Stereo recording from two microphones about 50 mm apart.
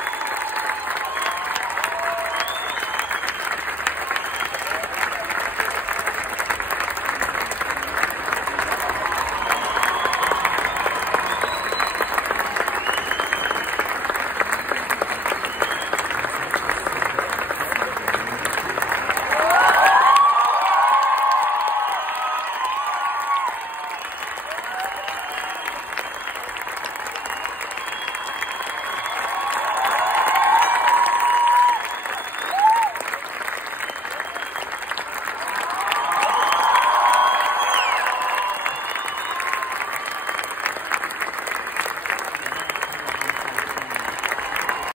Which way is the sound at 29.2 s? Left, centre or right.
Right.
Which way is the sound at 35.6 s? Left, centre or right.
Right.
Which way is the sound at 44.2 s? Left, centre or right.
Right.